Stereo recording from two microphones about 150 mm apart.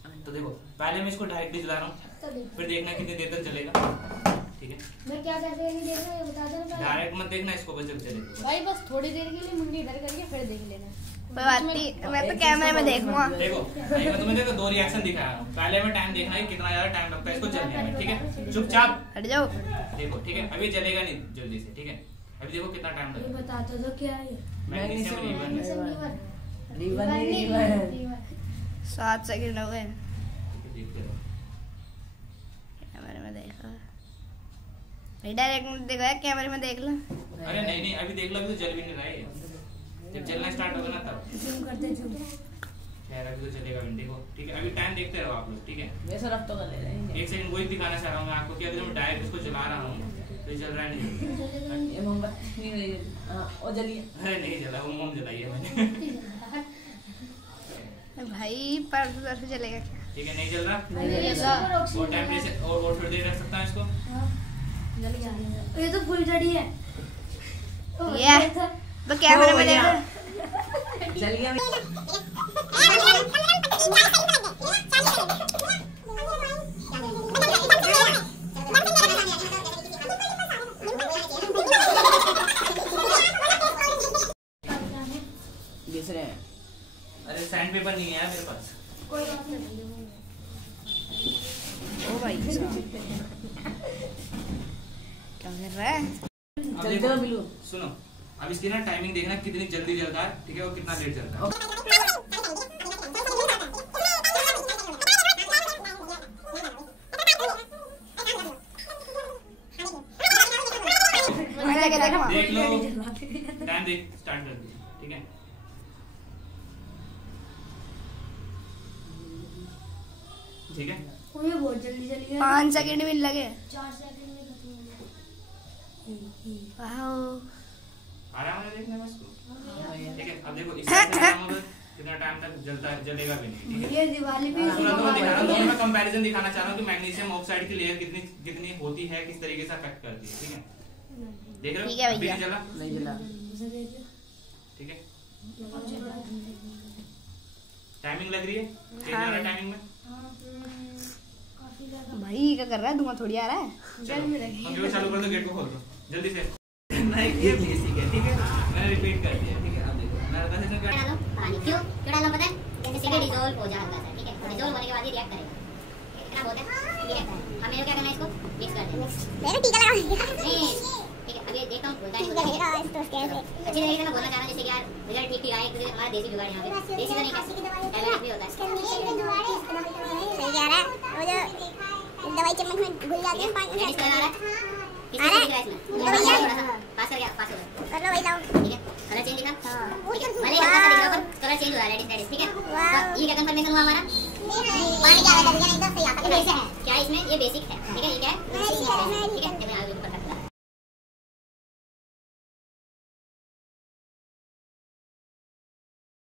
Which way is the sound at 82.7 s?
10° left (ahead or behind).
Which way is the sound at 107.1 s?
Centre (ahead or behind).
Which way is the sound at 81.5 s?
10° left (ahead or behind).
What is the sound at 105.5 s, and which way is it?
Gargling, centre (ahead or behind).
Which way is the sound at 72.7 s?
Centre (ahead or behind).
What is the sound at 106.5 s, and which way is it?
Fowl, 15° left (ahead or behind).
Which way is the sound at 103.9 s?
5° right (ahead or behind).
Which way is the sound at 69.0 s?
5° right (ahead or behind).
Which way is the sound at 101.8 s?
5° left (ahead or behind).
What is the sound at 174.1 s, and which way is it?
A woman's voice, 35° left (ahead or behind).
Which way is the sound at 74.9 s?
5° left (ahead or behind).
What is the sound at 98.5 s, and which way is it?
Speech, 45° left (ahead or behind).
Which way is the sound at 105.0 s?
Centre (ahead or behind).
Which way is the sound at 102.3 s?
20° left (ahead or behind).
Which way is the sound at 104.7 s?
20° left (ahead or behind).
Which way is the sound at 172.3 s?
5° left (ahead or behind).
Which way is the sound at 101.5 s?
20° left (ahead or behind).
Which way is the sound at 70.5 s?
15° left (ahead or behind).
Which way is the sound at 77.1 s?
5° left (ahead or behind).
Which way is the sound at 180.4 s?
5° left (ahead or behind).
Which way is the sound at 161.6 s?
40° left (ahead or behind).